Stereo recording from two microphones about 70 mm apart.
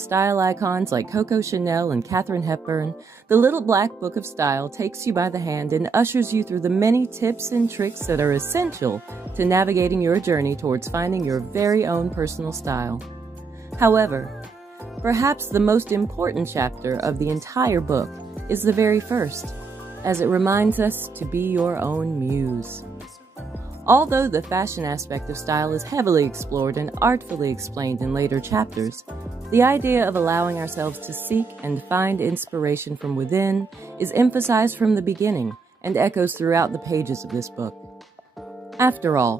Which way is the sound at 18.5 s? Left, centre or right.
Right.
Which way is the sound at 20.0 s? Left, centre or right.
Right.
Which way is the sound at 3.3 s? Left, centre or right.
Right.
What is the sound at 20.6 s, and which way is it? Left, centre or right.
Speech, right.